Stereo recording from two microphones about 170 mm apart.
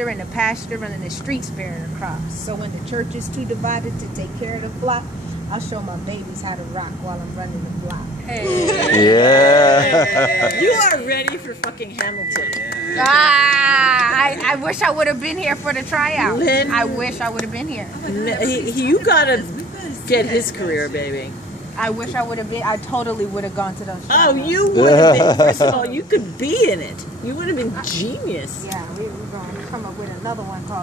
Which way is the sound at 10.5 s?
50° left (ahead or behind).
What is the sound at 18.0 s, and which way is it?
Speech, 60° left (ahead or behind).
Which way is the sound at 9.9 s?
15° left (ahead or behind).